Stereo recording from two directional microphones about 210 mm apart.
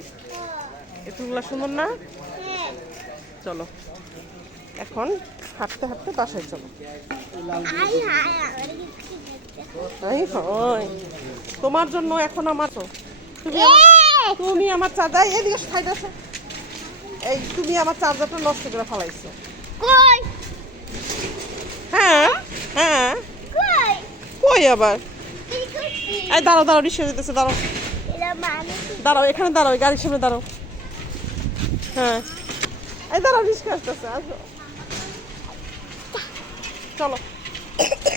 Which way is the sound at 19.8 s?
Centre (ahead or behind).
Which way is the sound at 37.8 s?
40° right (ahead or behind).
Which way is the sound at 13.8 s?
35° right (ahead or behind).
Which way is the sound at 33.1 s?
10° right (ahead or behind).